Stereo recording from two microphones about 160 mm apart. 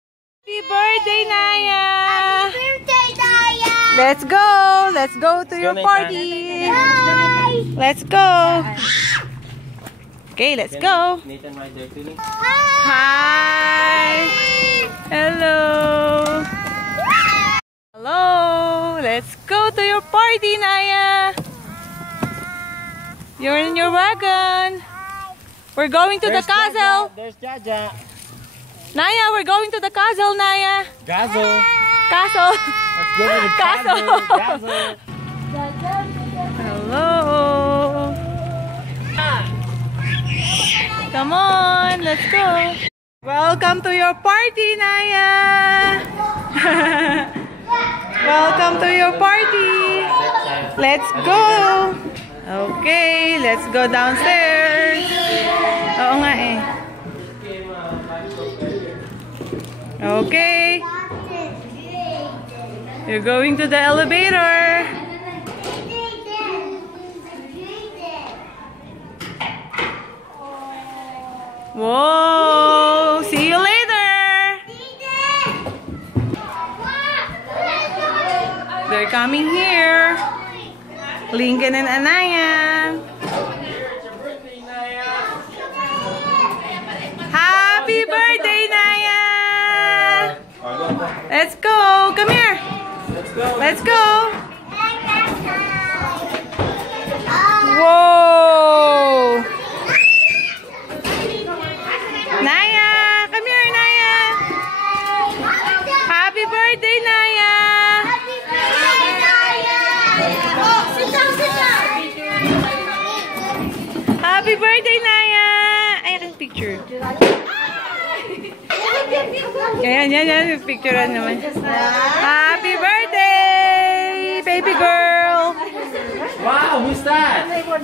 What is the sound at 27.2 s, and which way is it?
Speech, 50° right (ahead or behind).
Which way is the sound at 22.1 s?
20° right (ahead or behind).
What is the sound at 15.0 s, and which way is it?
Speech, centre (ahead or behind).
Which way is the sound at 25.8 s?
Centre (ahead or behind).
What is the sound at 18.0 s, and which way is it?
Speech, centre (ahead or behind).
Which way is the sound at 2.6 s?
20° right (ahead or behind).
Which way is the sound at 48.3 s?
5° right (ahead or behind).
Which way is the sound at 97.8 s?
10° right (ahead or behind).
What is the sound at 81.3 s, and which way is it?
A woman's voice, 10° right (ahead or behind).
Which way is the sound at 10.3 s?
5° right (ahead or behind).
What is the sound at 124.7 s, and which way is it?
Speech, 5° right (ahead or behind).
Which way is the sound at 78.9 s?
5° right (ahead or behind).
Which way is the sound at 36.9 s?
Centre (ahead or behind).